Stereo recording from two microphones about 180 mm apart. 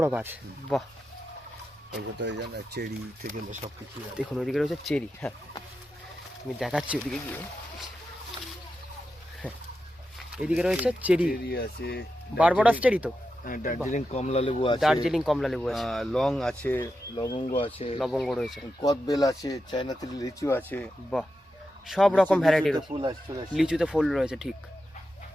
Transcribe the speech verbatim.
গাছ, বাহ। চেরি থেকে সব কিছু দেখুন, ওইদিকে রয়েছে চেরি। হ্যাঁ, আমি দেখাচ্ছি ওদিকে গিয়ে। হ্যাঁ, এদিকে রয়েছে চেরি আছে, বারবারাস চেরি তো, দার্জিলিং কমলা লেবু আছে, দার্জিলিং কমলা লেবু আছে, লং আছে, লবঙ্গ আছে, লবঙ্গ রয়েছে, কদবেল আছে, চায়না তিল, লিচু আছে, বাহ, সব রকম ভ্যারাইটির ফুল আছে, লিচুতে ফুল রয়েছে, ঠিক।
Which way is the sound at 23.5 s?
Centre (ahead or behind).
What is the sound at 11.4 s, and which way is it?
Speech, 65° left (ahead or behind).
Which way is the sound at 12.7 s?
5° right (ahead or behind).